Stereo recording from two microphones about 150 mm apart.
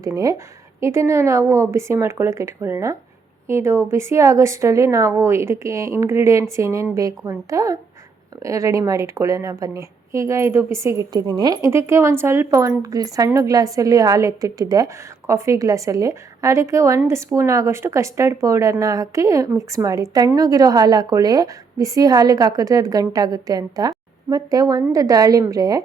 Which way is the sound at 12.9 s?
25° right (ahead or behind).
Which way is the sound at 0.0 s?
20° right (ahead or behind).